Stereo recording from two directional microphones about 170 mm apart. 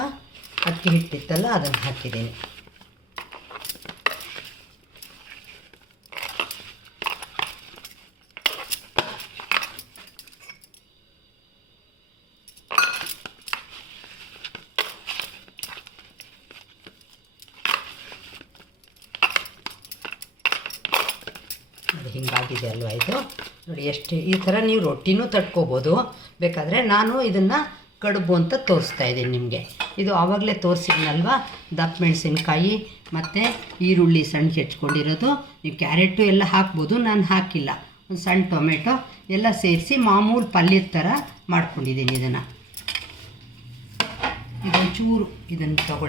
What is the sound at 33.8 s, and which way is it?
Speech, 55° left (ahead or behind).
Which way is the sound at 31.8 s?
15° left (ahead or behind).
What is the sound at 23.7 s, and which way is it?
Speech, 25° left (ahead or behind).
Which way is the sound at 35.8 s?
55° left (ahead or behind).